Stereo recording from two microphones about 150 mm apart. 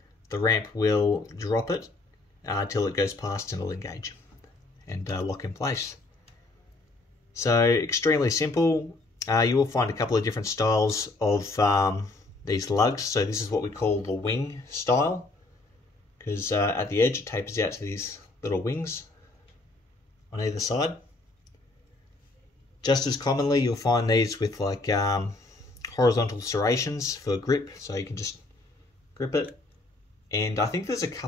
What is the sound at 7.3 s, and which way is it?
Speech, 20° left (ahead or behind).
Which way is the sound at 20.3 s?
25° left (ahead or behind).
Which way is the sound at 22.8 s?
25° left (ahead or behind).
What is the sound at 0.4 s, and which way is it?
Speech, 20° left (ahead or behind).